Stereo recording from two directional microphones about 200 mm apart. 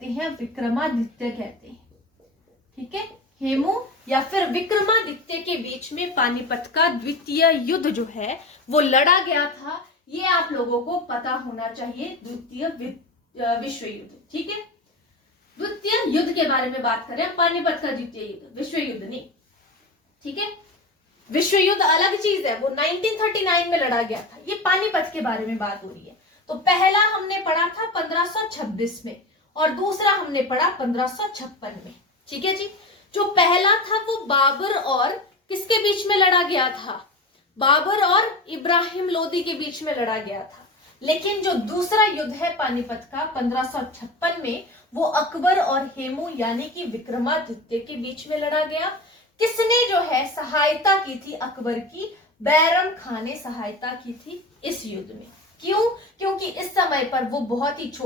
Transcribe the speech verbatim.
हैं विक्रमादित्य कहते हैं। ठीक है, हेमू या फिर विक्रमादित्य के बीच में पानीपत का द्वितीय युद्ध जो है वो लड़ा गया था, ये आप लोगों को पता होना चाहिए, द्वितीय विश्व युद्ध। ठीक है, द्वितीय युद्ध के बारे में बात करें, पानीपत का द्वितीय युद्ध, विश्व युद्ध नहीं। ठीक है, विश्व युद्ध अलग चीज है, वो नाइनटीन थर्टी नाइन में लड़ा गया था, ये पानीपत के बारे में बात हो रही है। तो पहला हमने पढ़ा था पंद्रह सौ छब्बीस में और दूसरा हमने पढ़ा पंद्रह सौ छप्पन में। ठीक है जी, जो पहला था वो बाबर और किसके बीच में लड़ा गया था, बाबर और इब्राहिम लोदी के बीच में लड़ा गया था। लेकिन जो दूसरा युद्ध है पानीपत का पंद्रह सौ छप्पन में, वो अकबर और हेमू यानी कि विक्रमादित्य के बीच में लड़ा गया। किसने जो है सहायता की थी अकबर की, बैरम खान ने सहायता की थी इस युद्ध में। क्यों? क्योंकि इस समय पर वो बहुत ही छोटे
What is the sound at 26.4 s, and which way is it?
Speech, 20° left (ahead or behind).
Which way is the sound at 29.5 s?
20° left (ahead or behind).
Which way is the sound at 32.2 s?
25° left (ahead or behind).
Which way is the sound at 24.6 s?
5° left (ahead or behind).